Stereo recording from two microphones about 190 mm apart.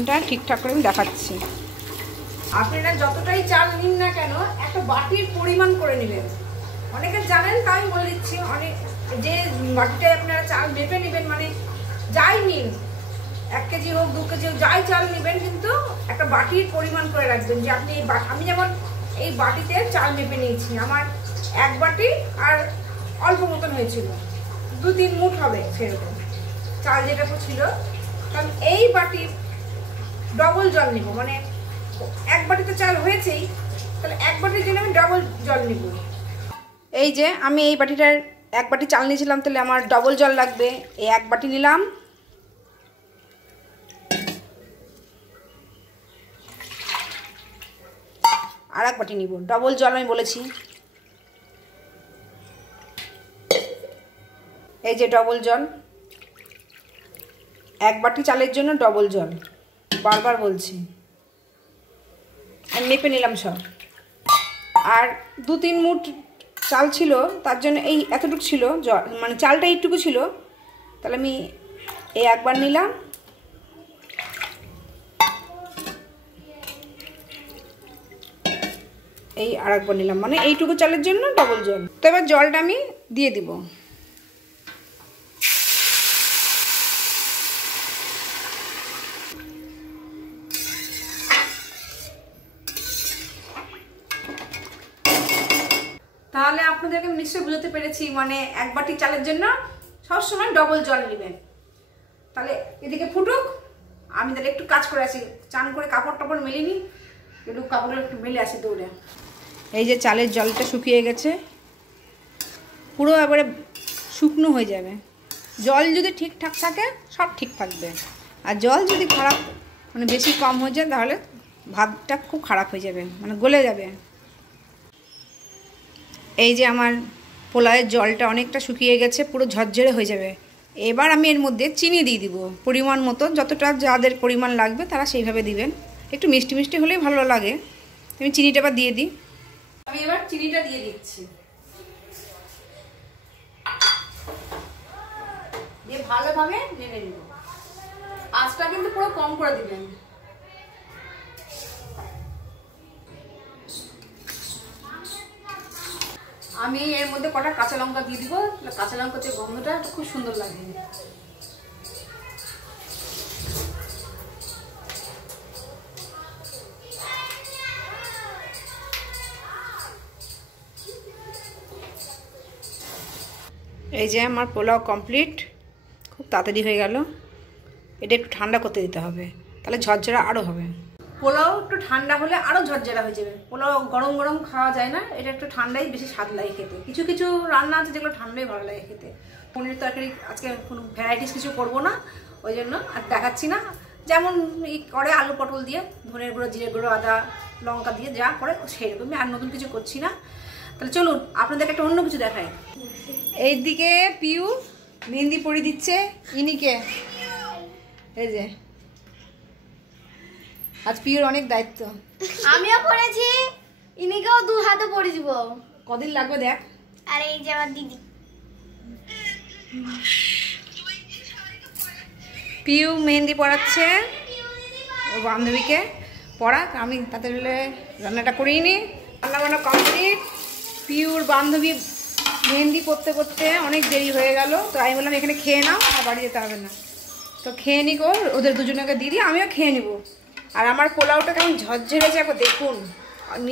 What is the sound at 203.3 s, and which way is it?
A woman's voice, 10° right (ahead or behind).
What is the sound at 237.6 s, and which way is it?
A woman's voice, centre (ahead or behind).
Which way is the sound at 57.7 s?
Centre (ahead or behind).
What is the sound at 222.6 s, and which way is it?
A woman's voice, centre (ahead or behind).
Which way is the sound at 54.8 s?
Centre (ahead or behind).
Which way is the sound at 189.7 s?
Centre (ahead or behind).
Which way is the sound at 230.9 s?
5° left (ahead or behind).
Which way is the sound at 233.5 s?
Centre (ahead or behind).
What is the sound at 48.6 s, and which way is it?
A woman's voice, centre (ahead or behind).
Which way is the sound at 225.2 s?
Centre (ahead or behind).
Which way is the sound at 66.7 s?
Centre (ahead or behind).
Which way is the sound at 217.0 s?
20° left (ahead or behind).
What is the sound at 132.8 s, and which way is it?
Speech, 5° right (ahead or behind).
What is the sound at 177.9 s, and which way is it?
A woman's voice, 5° left (ahead or behind).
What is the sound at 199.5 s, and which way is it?
Speech, centre (ahead or behind).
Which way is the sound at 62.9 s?
Centre (ahead or behind).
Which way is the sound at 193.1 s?
5° right (ahead or behind).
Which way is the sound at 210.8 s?
20° right (ahead or behind).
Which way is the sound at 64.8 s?
Centre (ahead or behind).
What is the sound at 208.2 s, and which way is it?
Speech, 25° right (ahead or behind).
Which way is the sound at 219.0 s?
10° left (ahead or behind).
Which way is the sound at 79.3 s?
Centre (ahead or behind).